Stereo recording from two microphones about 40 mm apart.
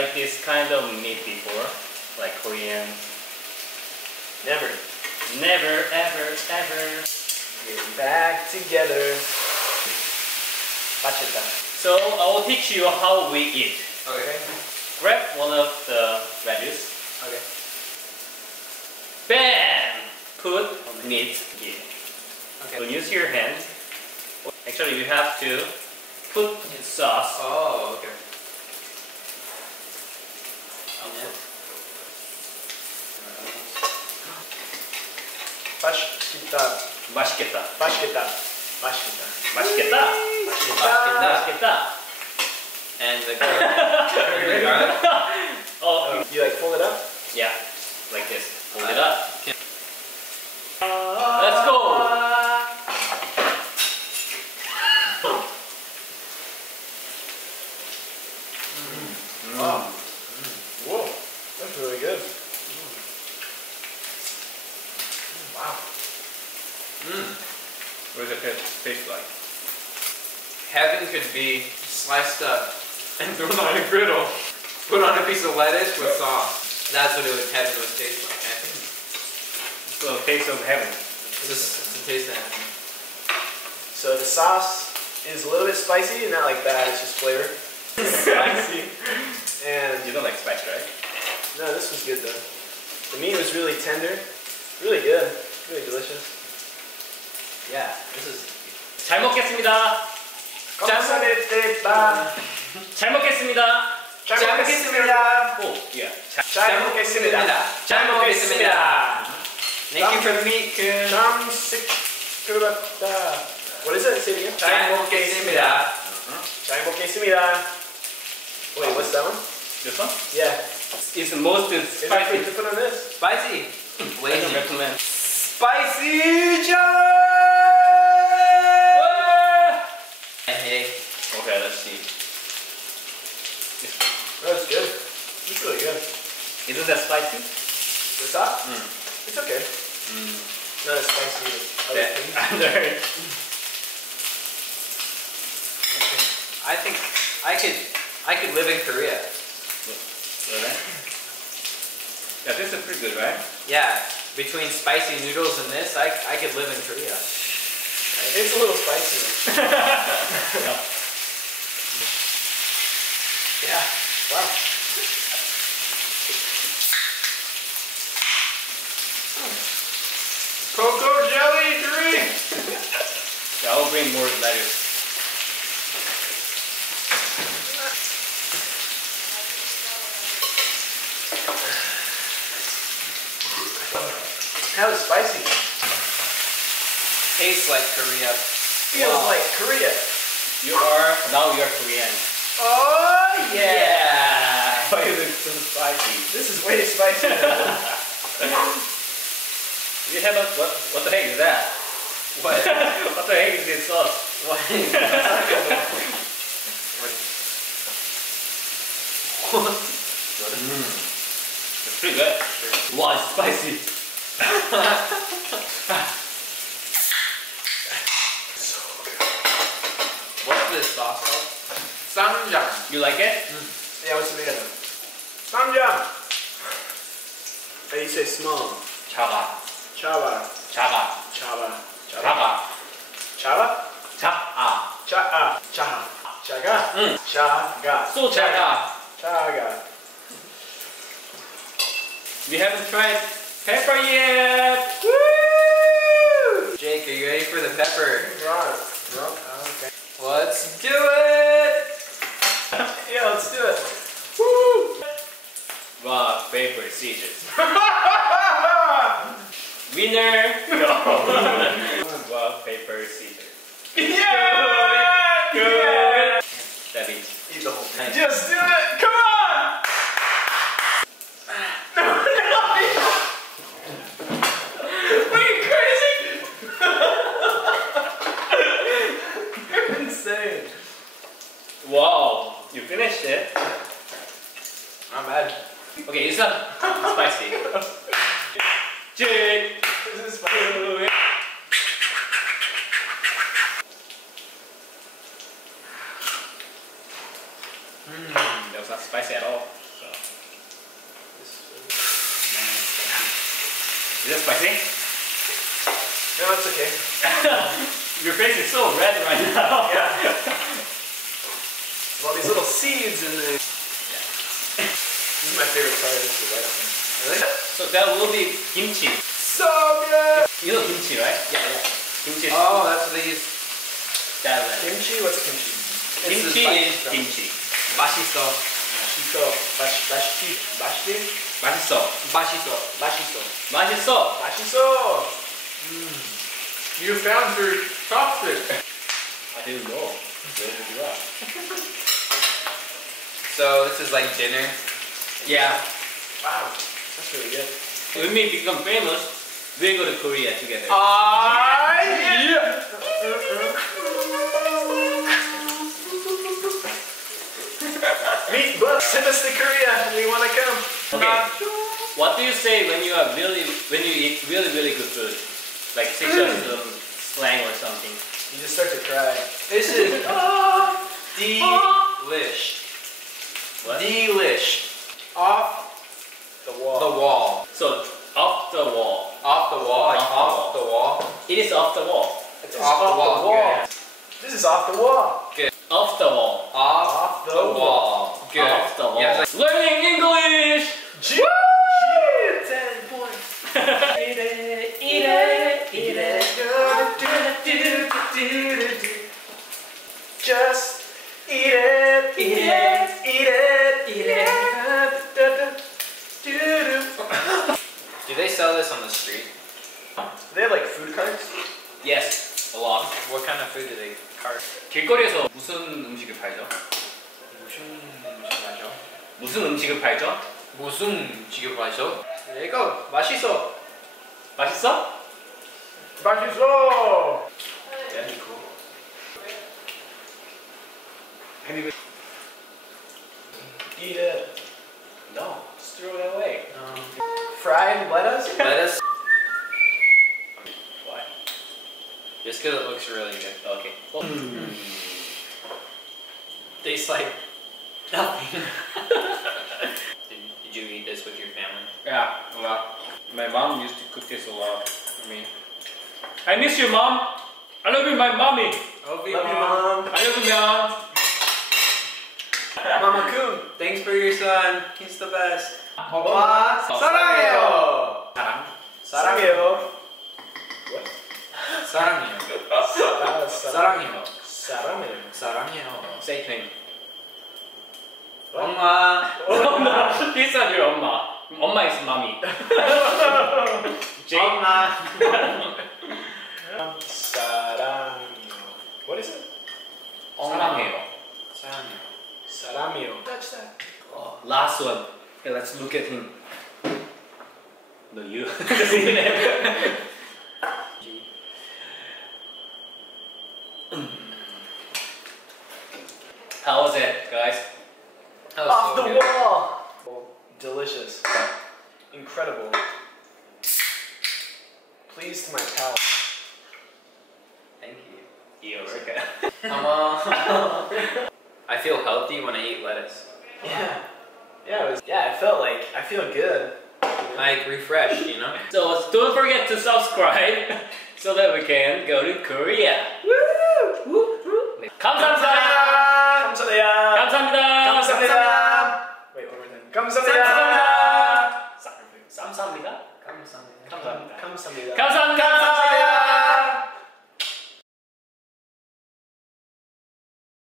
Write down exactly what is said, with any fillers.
this kind of meat before, like Korean? Never. Never, ever, ever. Getting back together. So I will teach you how we eat. Okay. Grab one of the radius. Okay. Bam! Put meat in. Okay. So use your hand. Actually, you have to put in sauce. Oh, okay. 맛있겠다. 맛있겠다. 맛있겠다. 맛있겠다. 맛있겠다. 맛있겠다. 맛있겠다. And the garlic. Oh, you like fold it up? Yeah, like this. Fold uh, it up. Okay. Let's go. Mm. Wow. Mm. Whoa, that's really good. Mm. Wow. Mm. What does it taste like? Heaven could be sliced up and thrown on a griddle. Put on a piece of lettuce with sauce. That's what it would heaven would taste like, I think. It's a taste of heaven. It's a, it's a taste of heaven. So the sauce is a little bit spicy, not like bad, it's just flavor. Spicy. And you don't like spice, right? No, this was good though. The meat was really tender. Really good. Really delicious. Yeah, this is... 잘 먹겠습니다. 감사합니다. 잘 먹겠습니다. 잘 먹겠습니다. Oh, yeah. 잘 먹겠습니다. 잘 먹겠습니다. Thank you for the meat. What is it? Say it again. 잘 먹겠습니다. 잘 먹겠습니다. Wait, what's that one? This one? Yeah. It's the most spicy. Is it to put on this? Spicy. Wait, I don't recommend. Spicy challenge! Hey. Okay, let's see. That's good. It's really good. Isn't that spicy? What's that? Mm. It's okay. Mm. Not as spicy as other things. Okay. I think I could I could live in Korea. Really? Yeah, this is pretty good, right? Yeah. Between spicy noodles and this, I I could live in Korea. It's a little spicy. Yeah. Wow. Cocoa jelly drink! Yeah, I'll bring more lettuce. That was spicy. Tastes like Korea. Feels wow. like Korea. You are, now you are Korean. Oh yeah! Why is it so spicy? This is way spicier than You have a, what, what the heck is that? What? What the heck is this sauce? What is that? mm. It's pretty good. Wow, it's spicy. So good. What's this sauce called? Samjang. You like it? Mm. Yeah, what's the name? Samjang. How do you say small? Chava. Chava. Chava. Chava. Chava. Chava? Cha-a. Cha-a. Cha. Chaga. Mm. Chaga. So chaga. Chaga. We haven't tried pepper yet. Woo! Jake, are you ready for the pepper? Right. Okay. Let's do it! Yeah, let's do it. Woo! Rock, paper, scissors. Winner! No. Rock, paper, scissors. Yeah! Go it! That means eat the whole thing. Just do it! Come on! No, no! Are you crazy? You're insane. Wow, you finished it. Not bad. Okay, it's not it's spicy. Jake, this is spicy. Mm, that was not spicy at all. So. Is that spicy? No, it's okay. Your face is so red right now. Yeah. All these little seeds in the. Yeah. This is my favorite part. This is the white thing. Really? So that will be kimchi. So good. You know kimchi, right? Yeah, yeah. Kimchi. Oh, that's what they use. That way. Kimchi? What's kimchi? Kimchi is kimchi. Bashiso. Bashiso. Bashi. Bashi. Bashiso. Bashiso. Bashiso. Bashiso. Bashiso. Mmm. You found your chopstick. I didn't know. So this is like dinner. Yeah. Wow. That's really good. When we become famous, we go to Korea together. Ah, yeah. Meet Buzz. Send us to Korea. We want to come. Okay. What do you say when you are really, when you eat really, really good food? Like six years mm. of slang or something. You just start to cry. This is delish. What? Delish. Off the wall. The wall. So off the wall. Off the wall. Like off, off the, wall. the wall. It is off the wall. It's off, off the wall. The wall. Good. This is off the wall. Good. Off the wall. Off, off the, the wall. wall. Good. Off the wall. Yeah, like learning English. G Woo! Ten points. Eat it. Eat it. Eat it. Just eat it. Eat it. Eat it. Eat it. Do they sell this on the street? Do they have like food carts? Yes, a lot. What kind of food do they cart? 길거리에서 무슨 음식을 팔죠? 무슨 음식 팔죠? 무슨 음식을 팔죠? 무슨 음식을 팔죠? There you go. 맛있어. 맛있어? 맛있어. Yeah, cool. Have you been... Eat it. No, just throw it away. Um, fried lettuce? Lettuce. Why? Just because it looks really good. Okay. Oh. Mm. Tastes like nothing. did, did you eat this with your family? Yeah, well, my mom used to cook this a lot for me. I miss you, Mom. I love you, my mommy. Love you, love you Mom. I love you, Mom. Mama Kun, thanks for your son. He's the best. 엄마 사랑해요. 사랑. 사랑해요. What? 사랑해요. 사랑해요. 사랑해요. 사랑해요. Say to him. 엄마. 엄마. He's not your 엄마. 엄마 is mommy. 엄마. 사랑해요. What is it? 사랑해요. 사랑해요. 사랑해요. Touch that. Oh, last one. Okay, let's look at him. No, you. How was it, guys? Was Off so the good. wall! Delicious. Incredible. Pleased to my palate. Thank you. You're welcome. I feel healthy when I eat lettuce. Yeah. Yeah, it was, yeah, I felt like, I feel good. Like refreshed, you know? So don't forget to subscribe so that we can go to Korea. Woo! Woo! Woo! 감사합니다! 감사합니다! 감사합니다! 감사합니다! Wait, one more time. 감사합니다! 감사합니다! 감사합니다! 감사합니다! 감사합니다! 감사합니다!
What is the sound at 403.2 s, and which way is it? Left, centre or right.
Female singing, left.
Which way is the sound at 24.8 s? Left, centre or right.
Centre.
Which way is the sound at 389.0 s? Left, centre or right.
Centre.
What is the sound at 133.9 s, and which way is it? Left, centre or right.
Stir, centre.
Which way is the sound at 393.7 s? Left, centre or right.
Centre.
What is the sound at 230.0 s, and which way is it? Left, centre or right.
Speech, centre.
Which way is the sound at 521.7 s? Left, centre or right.
Centre.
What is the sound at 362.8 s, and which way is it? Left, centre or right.
Speech, centre.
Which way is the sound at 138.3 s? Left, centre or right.
Centre.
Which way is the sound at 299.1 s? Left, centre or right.
Centre.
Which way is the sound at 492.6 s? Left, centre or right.
Left.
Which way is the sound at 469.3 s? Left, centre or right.
Left.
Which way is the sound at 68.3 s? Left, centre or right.
Centre.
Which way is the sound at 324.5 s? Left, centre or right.
Centre.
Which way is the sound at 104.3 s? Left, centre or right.
Centre.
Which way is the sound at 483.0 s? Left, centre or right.
Left.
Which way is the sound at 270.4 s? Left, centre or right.
Left.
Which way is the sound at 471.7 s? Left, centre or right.
Centre.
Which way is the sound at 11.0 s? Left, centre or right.
Centre.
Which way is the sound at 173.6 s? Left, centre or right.
Centre.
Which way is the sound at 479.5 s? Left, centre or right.
Centre.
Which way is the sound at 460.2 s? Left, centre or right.
Left.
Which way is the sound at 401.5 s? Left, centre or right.
Centre.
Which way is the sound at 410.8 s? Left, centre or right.
Centre.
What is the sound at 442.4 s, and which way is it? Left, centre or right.
Speech, centre.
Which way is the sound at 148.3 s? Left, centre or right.
Centre.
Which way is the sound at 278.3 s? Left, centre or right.
Centre.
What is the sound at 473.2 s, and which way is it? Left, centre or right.
Speech, left.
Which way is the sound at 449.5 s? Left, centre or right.
Centre.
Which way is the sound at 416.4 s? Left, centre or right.
Centre.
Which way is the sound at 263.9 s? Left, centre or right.
Left.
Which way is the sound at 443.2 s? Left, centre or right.
Centre.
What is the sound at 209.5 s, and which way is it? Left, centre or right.
Frying, centre.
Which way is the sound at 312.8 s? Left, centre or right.
Centre.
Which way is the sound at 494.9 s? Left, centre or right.
Centre.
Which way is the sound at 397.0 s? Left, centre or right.
Left.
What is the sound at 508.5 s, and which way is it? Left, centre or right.
A man's voice, centre.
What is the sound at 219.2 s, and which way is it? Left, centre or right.
Cutlery, left.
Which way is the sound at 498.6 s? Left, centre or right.
Centre.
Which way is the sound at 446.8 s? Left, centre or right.
Centre.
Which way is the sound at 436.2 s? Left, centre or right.
Centre.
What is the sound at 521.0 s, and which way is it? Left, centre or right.
Speech, left.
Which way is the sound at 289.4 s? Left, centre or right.
Centre.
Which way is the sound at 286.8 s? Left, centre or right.
Centre.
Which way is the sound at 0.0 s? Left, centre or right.
Centre.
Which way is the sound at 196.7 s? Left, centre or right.
Centre.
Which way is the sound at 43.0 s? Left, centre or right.
Centre.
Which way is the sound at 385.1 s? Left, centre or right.
Centre.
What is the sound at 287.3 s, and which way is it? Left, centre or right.
Clapping, centre.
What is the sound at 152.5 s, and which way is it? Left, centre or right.
Speech, centre.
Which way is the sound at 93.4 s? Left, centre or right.
Centre.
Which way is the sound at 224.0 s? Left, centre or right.
Centre.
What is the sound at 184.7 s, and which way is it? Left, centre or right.
Speech, centre.